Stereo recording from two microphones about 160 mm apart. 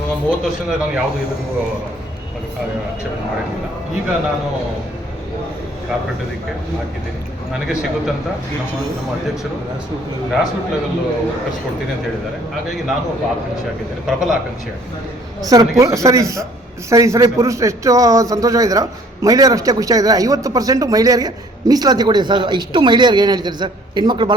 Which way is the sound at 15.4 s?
25° right (ahead or behind).